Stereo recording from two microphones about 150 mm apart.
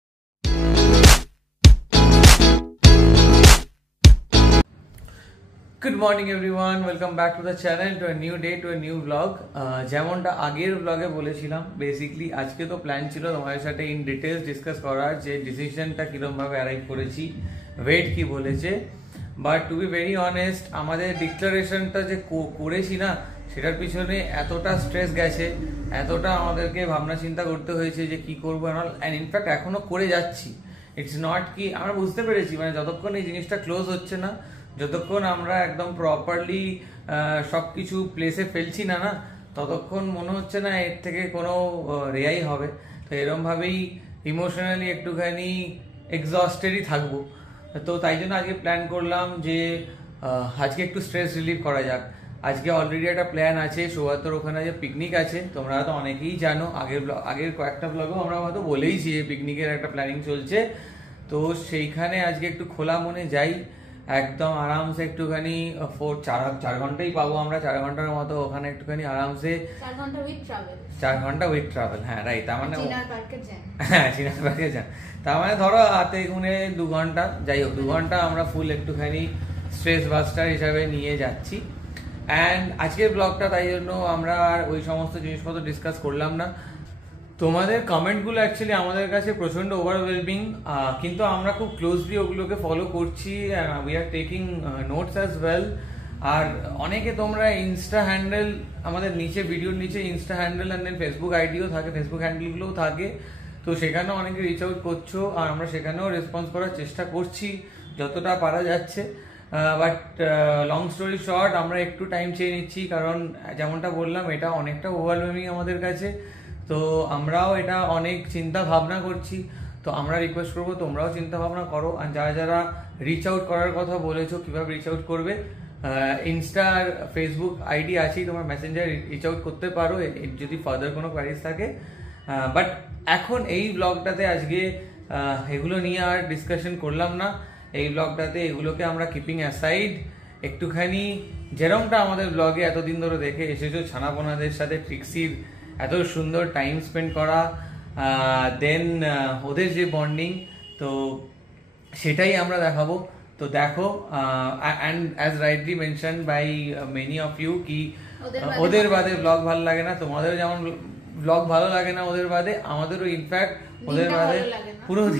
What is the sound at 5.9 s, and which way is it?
A man's voice, centre (ahead or behind).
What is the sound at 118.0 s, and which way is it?
A man's voice, centre (ahead or behind).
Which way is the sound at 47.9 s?
5° right (ahead or behind).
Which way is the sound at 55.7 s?
5° right (ahead or behind).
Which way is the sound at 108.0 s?
Centre (ahead or behind).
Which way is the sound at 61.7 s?
Centre (ahead or behind).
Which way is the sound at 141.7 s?
5° left (ahead or behind).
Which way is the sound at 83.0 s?
Centre (ahead or behind).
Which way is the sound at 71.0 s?
Centre (ahead or behind).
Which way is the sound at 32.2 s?
5° right (ahead or behind).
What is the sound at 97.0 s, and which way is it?
A man's voice, 5° left (ahead or behind).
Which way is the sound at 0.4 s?
Centre (ahead or behind).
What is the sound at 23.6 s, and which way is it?
A man's voice, 5° right (ahead or behind).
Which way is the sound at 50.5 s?
5° right (ahead or behind).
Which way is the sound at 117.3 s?
5° left (ahead or behind).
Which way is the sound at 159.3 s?
5° left (ahead or behind).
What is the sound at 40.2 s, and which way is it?
A man's voice, 5° right (ahead or behind).